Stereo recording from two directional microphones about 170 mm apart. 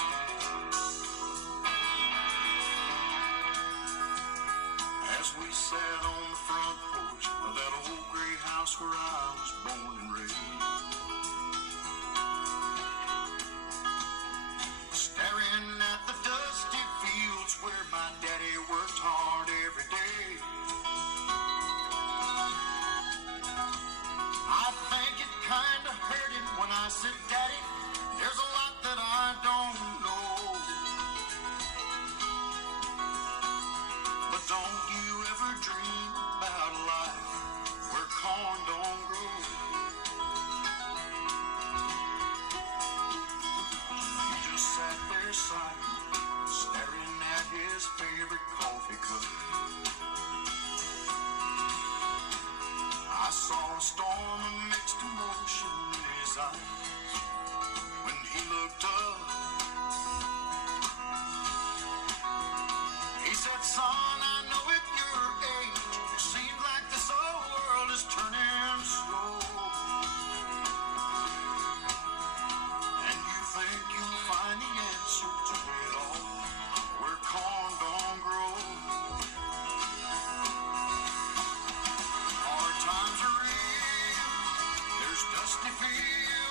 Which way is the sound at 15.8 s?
30° right (ahead or behind).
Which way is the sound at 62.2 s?
30° right (ahead or behind).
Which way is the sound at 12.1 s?
30° right (ahead or behind).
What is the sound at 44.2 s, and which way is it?
Music, 30° right (ahead or behind).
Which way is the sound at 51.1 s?
30° right (ahead or behind).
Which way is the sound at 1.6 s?
30° right (ahead or behind).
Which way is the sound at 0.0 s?
30° right (ahead or behind).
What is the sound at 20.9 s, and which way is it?
Music, 30° right (ahead or behind).